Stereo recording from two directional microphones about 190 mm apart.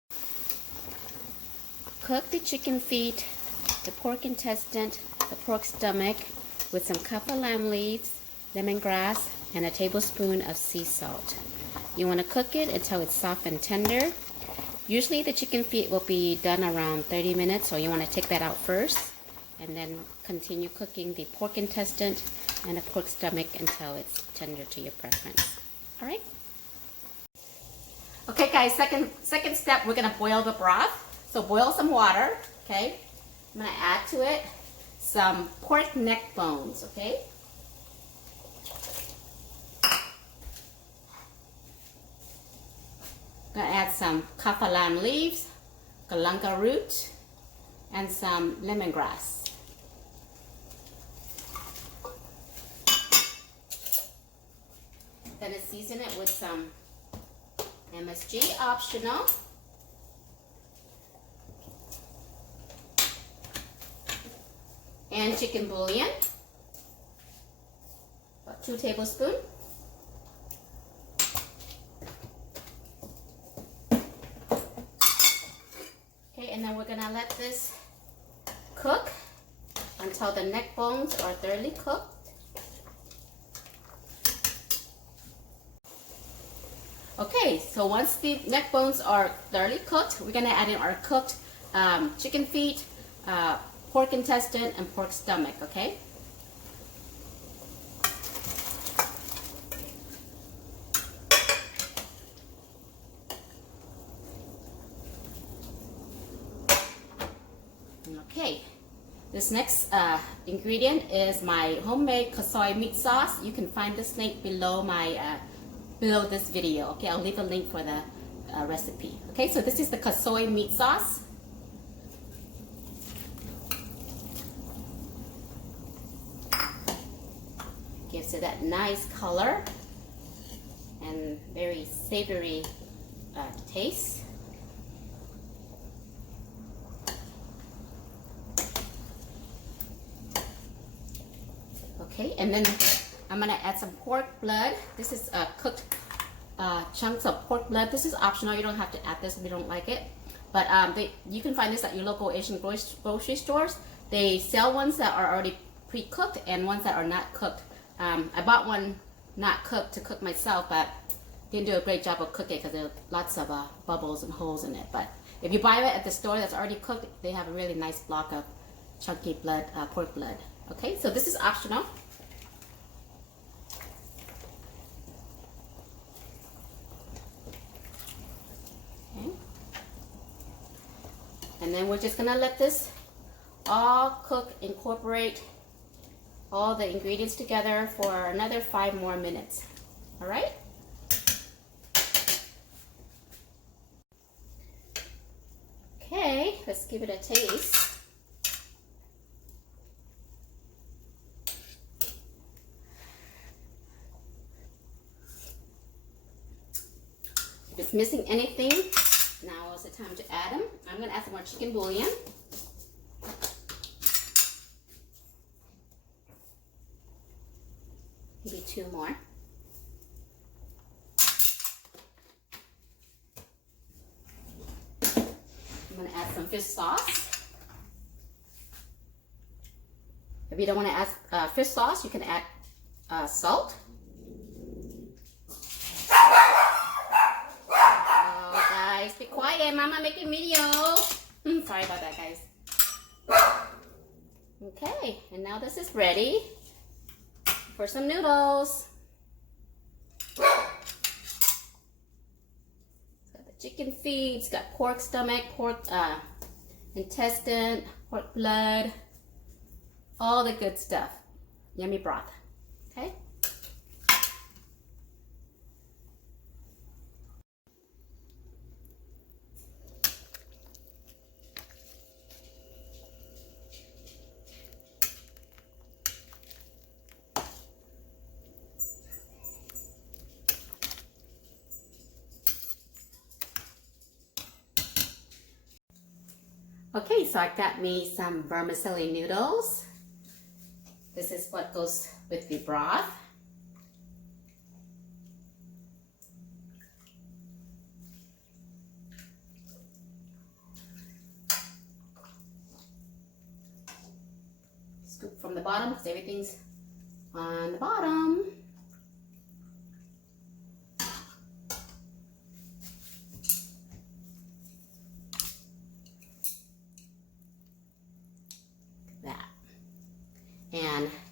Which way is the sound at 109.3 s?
25° right (ahead or behind).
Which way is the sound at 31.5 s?
20° right (ahead or behind).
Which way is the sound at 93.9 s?
25° right (ahead or behind).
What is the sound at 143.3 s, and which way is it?
A woman's voice, 20° right (ahead or behind).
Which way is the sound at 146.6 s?
25° right (ahead or behind).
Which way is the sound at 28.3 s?
5° right (ahead or behind).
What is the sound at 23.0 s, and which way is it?
A woman's voice, 5° right (ahead or behind).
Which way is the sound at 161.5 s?
25° right (ahead or behind).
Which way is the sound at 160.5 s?
25° right (ahead or behind).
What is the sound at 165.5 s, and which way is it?
A woman's voice, 25° right (ahead or behind).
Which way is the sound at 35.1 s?
20° right (ahead or behind).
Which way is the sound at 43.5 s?
25° right (ahead or behind).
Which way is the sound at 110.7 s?
30° right (ahead or behind).